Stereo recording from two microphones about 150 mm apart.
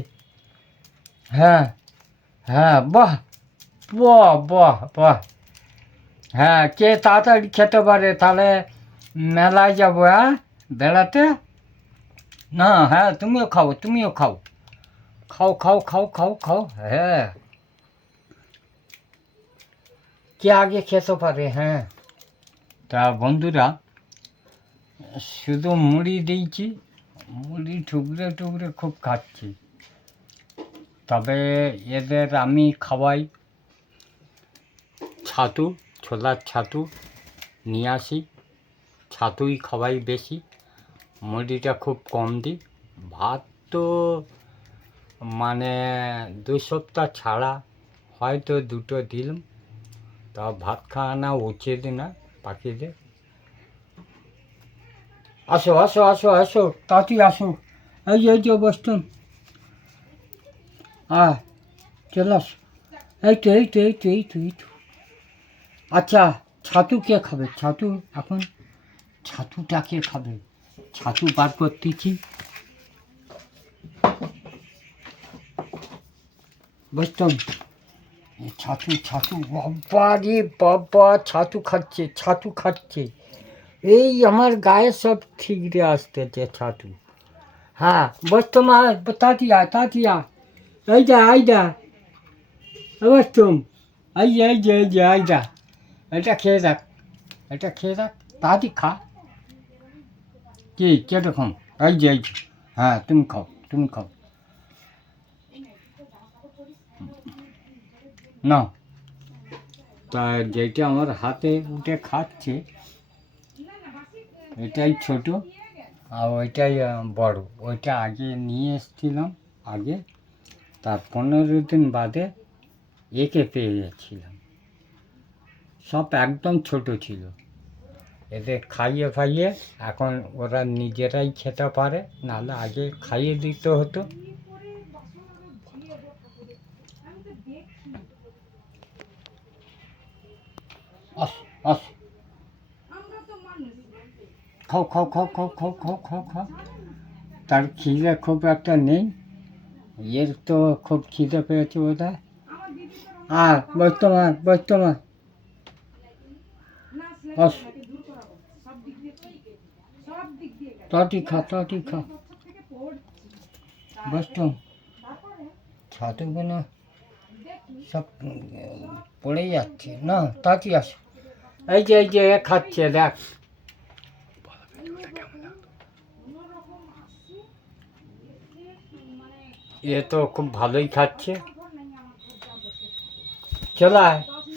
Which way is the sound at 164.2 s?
15° left (ahead or behind).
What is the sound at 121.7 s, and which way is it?
Speech, 50° right (ahead or behind).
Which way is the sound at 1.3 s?
Centre (ahead or behind).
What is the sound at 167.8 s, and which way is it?
Speech, 25° left (ahead or behind).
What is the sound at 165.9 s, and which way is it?
Speech, 20° left (ahead or behind).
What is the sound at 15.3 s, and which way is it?
Speech, 5° left (ahead or behind).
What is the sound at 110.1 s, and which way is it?
Speech, 40° right (ahead or behind).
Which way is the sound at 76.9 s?
40° left (ahead or behind).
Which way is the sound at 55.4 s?
15° left (ahead or behind).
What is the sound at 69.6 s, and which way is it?
Speech, 5° left (ahead or behind).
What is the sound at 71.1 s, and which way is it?
Speech, 25° left (ahead or behind).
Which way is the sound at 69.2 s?
Centre (ahead or behind).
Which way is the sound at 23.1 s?
Centre (ahead or behind).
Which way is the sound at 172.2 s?
15° left (ahead or behind).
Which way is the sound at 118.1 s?
15° right (ahead or behind).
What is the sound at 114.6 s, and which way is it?
Speech, 20° left (ahead or behind).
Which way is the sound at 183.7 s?
15° left (ahead or behind).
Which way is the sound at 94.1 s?
40° right (ahead or behind).